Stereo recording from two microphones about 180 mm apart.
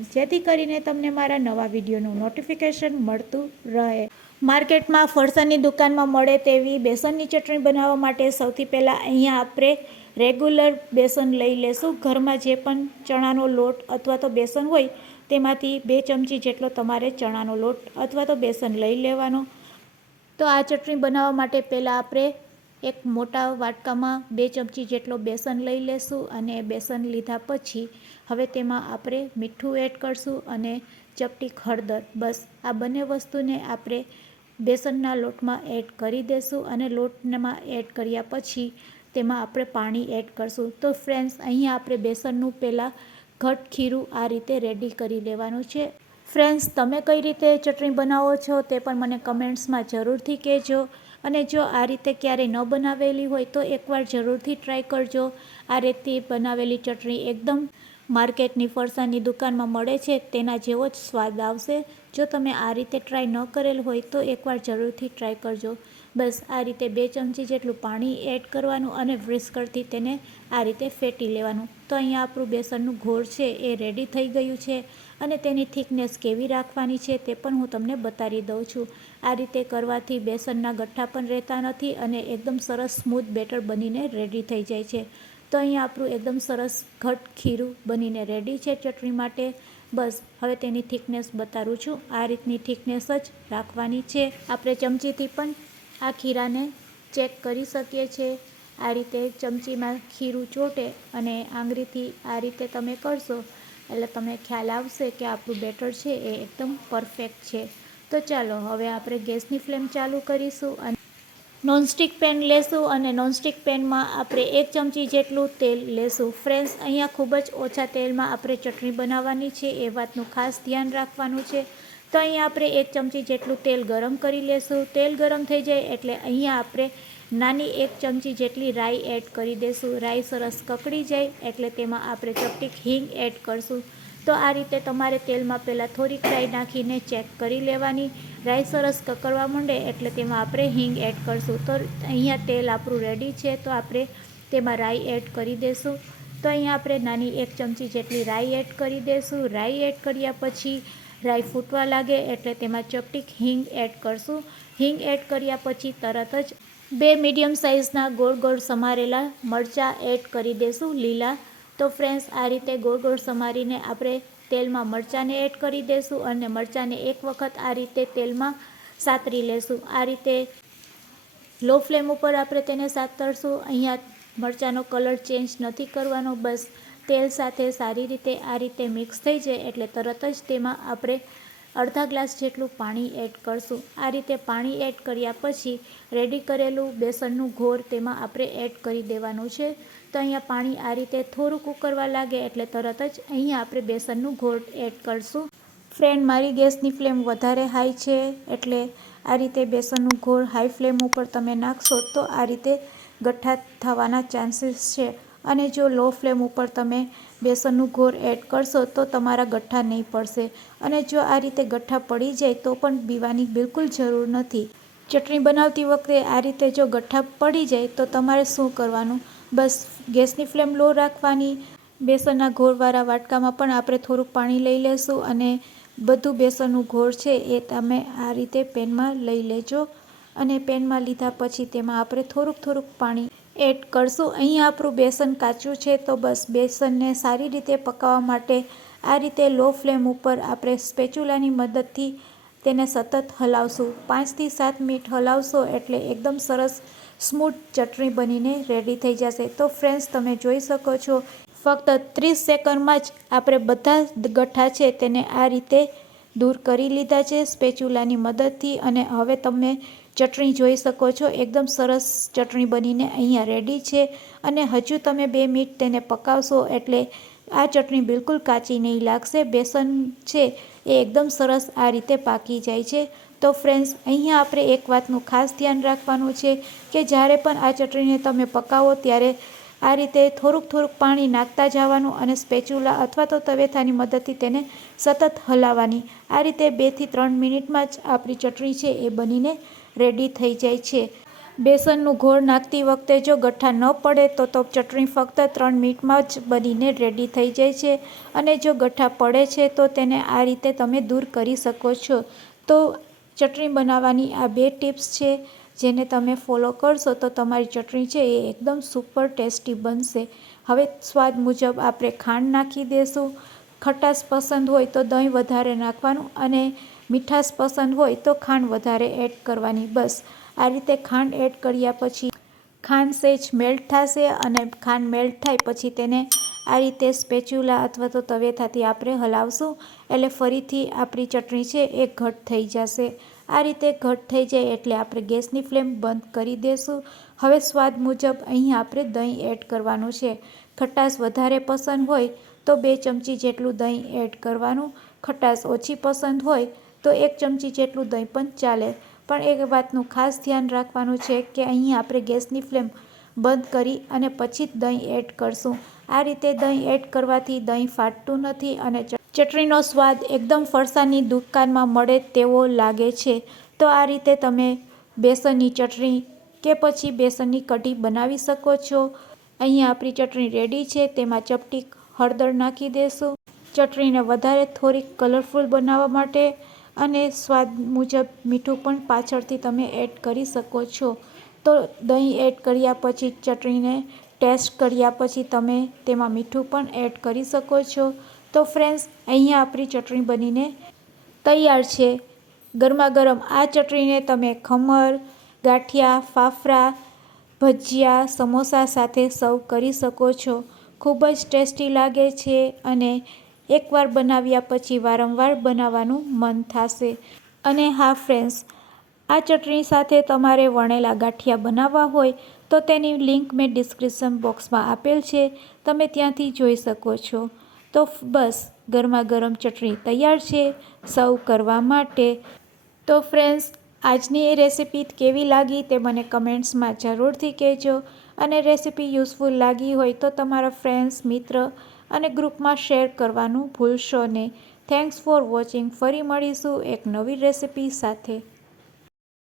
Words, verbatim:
જેથી કરીને તમને મારા નવા વિડીયોનું નોટિફિકેશન મળતું રહે। માર્કેટમાં ફરસાણની દુકાનમાં મળે તેવી બેસનની ચટણી બનાવવા માટે સૌથી પહેલાં અહીંયા આપણે રેગ્યુલર બેસન લઈ લેશું। ઘરમાં જે પણ ચણાનો લોટ અથવા તો બેસન હોય તેમાંથી બે ચમચી જેટલો તમારે ચણાનો લોટ અથવા તો બેસન લઈ લેવાનો। તો આ ચટણી બનાવવા માટે પહેલાં આપણે એક મોટા વાટકામાં બે ચમચી જેટલો બેસન લઈ લેશું અને બેસન લીધા પછી હવે તેમાં આપણે મીઠું એડ કરશું અને ચપટી હળદર, બસ આ બંને વસ્તુને આપણે બેસનના લોટમાં એડ કરી દેશું અને લોટમાં એડ કર્યા પછી તેમાં આપણે પાણી એડ કરશું। તો ફ્રેન્ડ્સ, અહીંયા આપણે બેસનનું પહેલાં ઘટ ખીરું આ રીતે રેડી કરી લેવાનું છે। ફ્રેન્ડ્સ, તમે કઈ રીતે ચટણી બનાવો છો તે પણ મને કમેન્ટ્સમાં જરૂરથી કહેજો અને જો આ રીતે ક્યારેય ન બનાવેલી હોય તો એકવાર જરૂરથી ટ્રાય કરજો। આ રીતે બનાવેલી ચટણી એકદમ માર્કેટની ફરસાણની દુકાનમાં મળે છે તેના જેવો જ સ્વાદ આવશે। જો તમે આ રીતે ટ્રાય ન કરેલ હોય તો એકવાર જરૂરથી ટ્રાય કરજો। બસ આ રીતે બે ચમચી જેટલું પાણી એડ કરવાનું અને વ્હિસ્કરથી તેને આ રીતે ફેટી લેવાનું। તો અહીંયા આપણું બેસનનું ઘોળ છે એ રેડી થઈ ગયું છે અને તેની થિકનેસ કેવી રાખવાની છે તે પણ હું તમને બતાવી દઉં છું। આ રીતે કરવાથી બેસનના ગઠ્ઠા પણ રહેતા નથી અને એકદમ સરસ સ્મૂથ બેટર બનીને રેડી થઈ જાય છે। તો અહીંયા આપણું એકદમ સરસ ઘટ ખીરું બનીને રેડી છે ચટણી માટે। બસ હવે તેની થિકનેસ બતાવું છું, આ રીતની થિકનેસ જ રાખવાની છે। આપણે ચમચીથી પણ આ ખીરાને ચેક કરી શકીએ છીએ। આ રીતે ચમચીમાં ખીરું ચોટે અને આંગળીથી આ રીતે તમે કરશો એટલે તમને ખ્યાલ આવશે કે આપણું બેટર છે એ એકદમ પરફેક્ટ છે। તો ચાલો હવે આપણે ગેસની ફ્લેમ ચાલુ કરીશું અને નોનસ્ટિક પેન લેશું અને નોનસ્ટિક પેનમાં આપણે એક ચમચી જેટલું તેલ લેશું। ફ્રેન્ડ્સ, અહીંયા ખૂબ જ ઓછા તેલમાં આપણે ચટણી બનાવવાની છે એ વાતનું ખાસ ધ્યાન રાખવાનું છે। તો અહીંયા આપણે એક ચમચી જેટલું તેલ ગરમ કરી લેશું। તેલ ગરમ થઈ જાય એટલે અહીંયા આપણે નાની એક ચમચી જેટલી રાઈ એડ કરી દઈશું। રાઈ સરસ કકડી જાય એટલે તેમાં આપણે ચપટીક હિંગ એડ કરશું। તો આ રીતે તમારે તેલમાં પહેલાં થોડીક રાઈ નાખીને ચેક કરી લેવાની। રાઈ સરસ કકડવા માંડે એટલે તેમાં આપણે હિંગ એડ કરશું। તો અહીંયા તેલ આપણું રેડી છે તો આપણે તેમાં રાઈ એડ કરી દઈશું। તો અહીંયા આપણે નાની એક ચમચી જેટલી રાઈ એડ કરી દઈશું। રાઈ એડ કર્યા પછી રાઈ ફૂટવા લાગે એટલે તેમાં ચપટીક હિંગ એડ કરશું। હિંગ એડ કર્યા પછી તરત જ બે મીડિયમ સાઇઝના ગોળ ગોળ સમારેલા મરચાં એડ કરી દઈશું લીલા। તો ફ્રેન્ડ્સ, આ રીતે ગોળ ગોળ સમારીને આપણે તેલમાં મરચાંને એડ કરી દઈશું અને મરચાંને એક વખત આ રીતે તેલમાં સાતરી લેશું। આ રીતે લો ફ્લેમ ઉપર આપણે તેને સાતરશું। અહીંયા મરચાંનો કલર ચેન્જ નથી કરવાનો, બસ તેલ સાથે સારી રીતે આ રીતે મિક્સ થઈ જાય એટલે તરત જ તેમાં આપણે અડધા ગ્લાસ જેટલું પાણી એડ કરશું। આ રીતે પાણી એડ કર્યા પછી રેડી કરેલું બેસનનું ઘોળ તેમાં આપણે એડ કરી દેવાનું છે। તો અહીંયા પાણી આ રીતે થોડુંક ઉકળવા લાગે એટલે તરત જ અહીંયા આપણે બેસનનું ઘોળ એડ કરશું। ફ્રેન્ડ, મારી ગેસની ફ્લેમ વધારે હાઈ છે એટલે આ રીતે બેસનનું ઘોળ હાઈ ફ્લેમ ઉપર તમે નાખશો તો આ રીતે ગઠ્ઠા થવાના ચાન્સીસ છે અને જો લો ફ્લેમ ઉપર તમે બેસનનું ઘોળ એડ કરશો તો તમારા ગઠ્ઠા નહીં પડશે અને જો આ રીતે ગઠ્ઠા પડી જાય તો પણ બીવાની બિલકુલ જરૂર નથી। ચટણી બનાવતી વખતે આ રીતે જો ગઠ્ઠા પડી જાય તો તમારે શું કરવાનું, બસ ગેસની ફ્લેમ લો રાખવાની। બેસનના ઘોળવાળા વાટકામાં પણ આપણે થોડુંક પાણી લઈ લેશું અને બધું બેસનનું ઘોળ છે એ તમે આ રીતે પેનમાં લઈ લેજો। અને પેનમાં લીધા પછી તેમાં આપણે થોડુંક થોડુંક પાણી એડ કરશું. અહીં આપણું બેસન કાચું છે તો બસ બેસનને સારી રીતે પકાવવા માટે આ રીતે લો ફ્લેમ ઉપર આપણે સ્પેચ્યુલાની મદદથી તેને સતત હલાવશું. પાંચથી સાત મિનિટ હલાવશો એટલે એકદમ સરસ સ્મૂથ ચટણી બનીને રેડી થઈ જશે. તો ફ્રેન્ડ્સ, તમે જોઈ શકો છો ફક્ત ત્રીસ સેકન્ડમાં જ આપણે બધા ગઠ્ઠા છે તેને આ રીતે દૂર કરી લીધા છે સ્પેચ્યુલાની મદદથી. અને હવે તમે ચટણી જોઈ શકો છો, એકદમ સરસ ચટણી બનીને અહીંયા રેડી છે. અને હજુ તમે બે મિનિટ તેને પકાવશો એટલે આ ચટણી બિલકુલ કાચી નહીં લાગશે. બેસન છે એ એકદમ સરસ આ રીતે પાકી જાય છે. તો ફ્રેન્ડ્સ, અહીંયા આપણે એક વાતનું ખાસ ધ્યાન રાખવાનું છે કે જ્યારે પણ આ ચટણીને તમે પકાવો ત્યારે આ રીતે થોડુંક થોડુંક પાણી નાખતા જવાનું અને સ્પેચ્યુલા અથવા તો તવેથાની મદદથી તેને સતત હલાવવાની. આ રીતે બેથી ત્રણ મિનિટમાં જ આપણી ચટણી છે એ બનીને રેડી થઈ જાય છે. બેસનનું ઘોળ નાખતી વખતે જો ગઠ્ઠા ન પડે તો તો ચટણી ફક્ત ત્રણ મિનિટમાં જ બનીને રેડી થઈ જાય છે. અને જો ગઠ્ઠા પડે છે તો તેને આ રીતે તમે દૂર કરી શકો છો. તો ચટણી બનાવવાની આ બે ટિપ્સ છે જેને તમે ફોલો કરશો તો તમારી ચટણી છે એ એકદમ સુપર ટેસ્ટી બનશે. હવે સ્વાદ મુજબ આપણે ખાંડ નાખી દઈશું. ખટાશ પસંદ હોય તો દહીં વધારે નાખવાનું અને મીઠાશ પસંદ હોય તો ખાંડ વધારે એડ કરવાની. બસ આ રીતે ખાંડ એડ કર્યા પછી ખાંડ સહેજ મેલ્ટ થશે અને ખાંડ મેલ્ટ થાય પછી તેને આ રીતે સ્પેચ્યુલા અથવા તો તવેથાથી આપણે હલાવશું એટલે ફરીથી આપણી ચટણી છે એ ઘટ થઈ જશે. આ રીતે ઘટ થઈ જાય એટલે આપણે ગેસની ફ્લેમ બંધ કરી દઈશું. હવે સ્વાદ મુજબ અહીં આપણે દહીં એડ કરવાનું છે. ખટાશ વધારે પસંદ હોય તો બે ચમચી જેટલું દહીં એડ કરવાનું. ખટાશ ઓછી પસંદ હોય તો એક ચમચી જેટલું દહીં પણ ચાલે. પણ એક વાતનું ખાસ ધ્યાન રાખવાનું છે કે અહીં આપણે ગેસની ફ્લેમ બંધ કરી અને પછી જ દહીં એડ કરશું. આ રીતે દહીં એડ કરવાથી દહીં ફાટતું નથી અને ચટણીનો સ્વાદ એકદમ ફરસાણની દુકાનમાં મળે તેવો લાગે છે. તો આ રીતે તમે બેસનની ચટણી કે પછી બેસનની કઢી બનાવી શકો છો. અહીંયા આપણી ચટણી રેડી છે. તેમાં ચપટી હળદર નાખી દઈશું ચટણીને વધારે થોડીક કલરફુલ બનાવવા માટે. અને સ્વાદ મુજબ મીઠું પણ પાછળથી તમે એડ કરી શકો છો. તો દહીં એડ કર્યા પછી ચટણીને ટેસ્ટ કર્યા પછી તમે તેમાં મીઠું પણ એડ કરી શકો છો. તો ફ્રેન્ડ્સ, અહીંયા આપણી ચટણી બનીને તૈયાર છે. ગરમા ગરમ આ ચટણીને તમે ખમણ, ગાંઠિયા, ફાફડા, ભજીયા, સમોસા સાથે સર્વ કરી શકો છો. ખૂબ જ ટેસ્ટી લાગે છે અને એકવાર બનાવ્યા પછી વારંવાર બનાવવાનું મન થશે. અને હા ફ્રેન્ડ્સ, આ ચટણી સાથે તમારે વણેલા ગાંઠિયા બનાવવા હોય તો તેની લિંક મેં ડિસ્ક્રિપ્શન બોક્સમાં આપેલ છે, તમે ત્યાંથી જોઈ શકો છો. તો બસ ગરમા ગરમ ચટણી તૈયાર છે સર્વ કરવા માટે. તો ફ્રેન્ડ્સ, આજની એ રેસીપી કેવી લાગી તે મને કમેન્ટ્સમાં જરૂરથી કહેજો. અને રેસીપી યુઝફુલ લાગી હોય તો તમારા ફ્રેન્ડ્સ, મિત્ર અને ગ્રુપમાં શેર કરવાનું ભૂલશો નહીં. Thanks for watching. ફરી મળીશું એક નવી રેસીપી સાથે.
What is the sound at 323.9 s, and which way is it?
A woman's voice, 20° right (ahead or behind).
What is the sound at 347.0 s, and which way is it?
A woman's voice, 25° right (ahead or behind).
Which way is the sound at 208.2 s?
25° right (ahead or behind).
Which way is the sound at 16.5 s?
25° right (ahead or behind).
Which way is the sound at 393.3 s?
30° right (ahead or behind).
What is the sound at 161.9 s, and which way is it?
A woman's voice, 25° right (ahead or behind).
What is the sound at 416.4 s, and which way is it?
A woman's voice, 30° right (ahead or behind).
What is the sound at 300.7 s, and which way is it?
A woman's voice, 25° right (ahead or behind).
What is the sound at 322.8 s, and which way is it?
A woman's voice, 35° right (ahead or behind).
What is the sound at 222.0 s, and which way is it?
A woman's voice, 35° right (ahead or behind).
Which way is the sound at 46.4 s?
30° right (ahead or behind).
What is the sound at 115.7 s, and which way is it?
A woman's voice, 30° right (ahead or behind).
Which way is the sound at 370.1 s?
30° right (ahead or behind).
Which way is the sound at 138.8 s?
25° right (ahead or behind).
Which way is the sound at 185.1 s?
30° right (ahead or behind).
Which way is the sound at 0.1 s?
40° right (ahead or behind).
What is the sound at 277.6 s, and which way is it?
A woman's voice, 20° right (ahead or behind).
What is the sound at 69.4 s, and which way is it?
A woman's voice, 30° right (ahead or behind).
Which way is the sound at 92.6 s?
30° right (ahead or behind).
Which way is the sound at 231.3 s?
30° right (ahead or behind).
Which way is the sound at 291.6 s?
30° right (ahead or behind).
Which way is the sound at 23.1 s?
25° right (ahead or behind).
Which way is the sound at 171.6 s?
30° right (ahead or behind).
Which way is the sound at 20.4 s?
25° right (ahead or behind).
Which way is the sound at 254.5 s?
25° right (ahead or behind).